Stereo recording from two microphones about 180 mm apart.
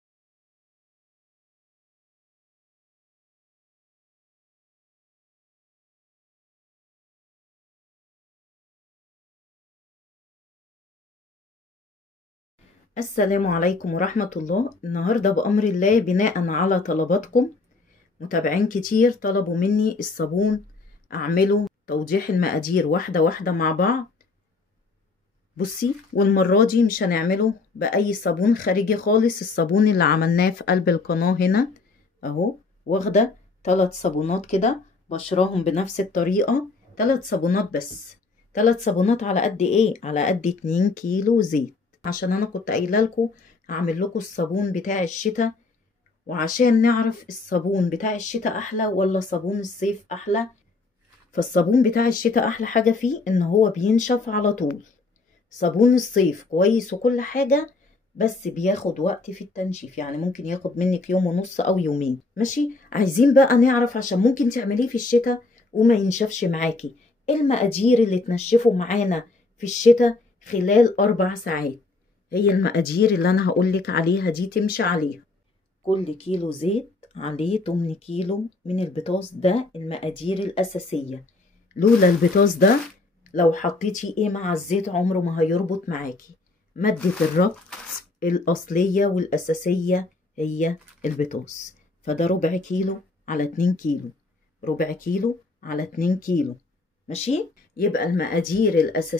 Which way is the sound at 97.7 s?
55° left (ahead or behind).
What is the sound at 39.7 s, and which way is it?
Speech, 35° left (ahead or behind).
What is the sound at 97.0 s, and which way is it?
Speech, 35° left (ahead or behind).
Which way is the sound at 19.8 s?
50° left (ahead or behind).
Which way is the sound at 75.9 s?
30° left (ahead or behind).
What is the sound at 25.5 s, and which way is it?
Speech, 50° left (ahead or behind).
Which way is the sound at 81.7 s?
50° left (ahead or behind).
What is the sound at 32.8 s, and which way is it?
A woman's voice, 40° left (ahead or behind).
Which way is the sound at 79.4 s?
35° left (ahead or behind).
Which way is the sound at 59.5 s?
40° left (ahead or behind).